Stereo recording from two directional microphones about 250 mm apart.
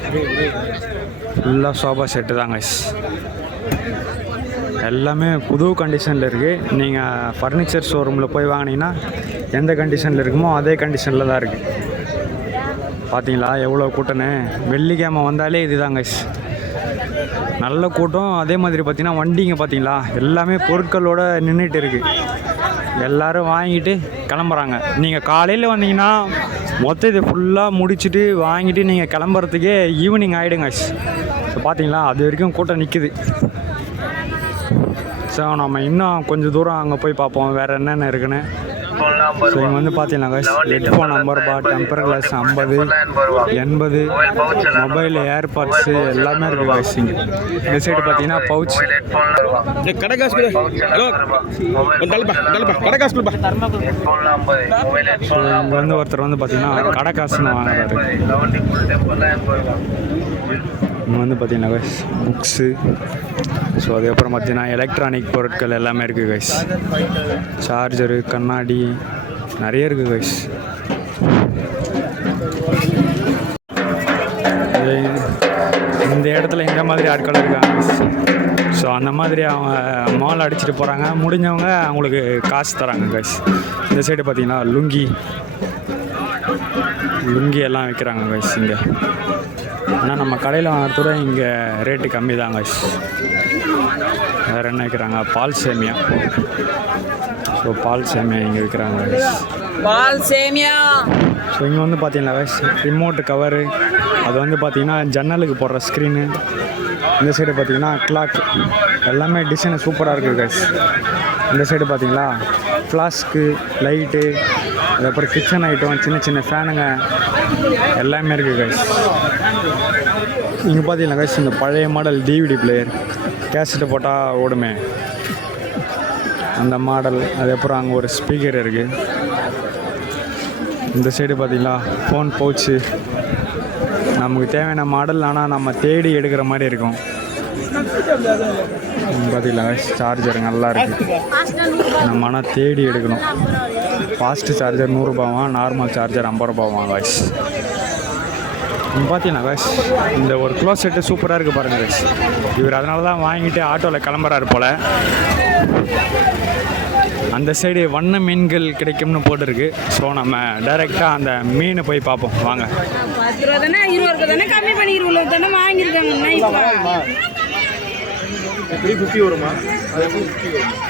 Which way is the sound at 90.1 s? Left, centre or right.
Centre.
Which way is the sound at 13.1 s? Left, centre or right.
Centre.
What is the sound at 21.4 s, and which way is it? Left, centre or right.
Speech, centre.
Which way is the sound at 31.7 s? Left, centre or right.
Right.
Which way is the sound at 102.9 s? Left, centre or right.
Right.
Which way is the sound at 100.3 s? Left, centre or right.
Left.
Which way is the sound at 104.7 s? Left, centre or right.
Right.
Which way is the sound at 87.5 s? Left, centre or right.
Right.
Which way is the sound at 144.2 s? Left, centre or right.
Right.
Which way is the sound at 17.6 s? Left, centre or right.
Right.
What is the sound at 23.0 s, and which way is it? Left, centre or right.
Speech, centre.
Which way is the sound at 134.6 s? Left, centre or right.
Right.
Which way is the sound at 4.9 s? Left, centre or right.
Right.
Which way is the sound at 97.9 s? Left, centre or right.
Centre.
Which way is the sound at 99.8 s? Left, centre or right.
Centre.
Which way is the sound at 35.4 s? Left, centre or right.
Right.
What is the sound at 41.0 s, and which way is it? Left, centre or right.
Speech, right.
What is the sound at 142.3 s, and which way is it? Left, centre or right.
Speech, right.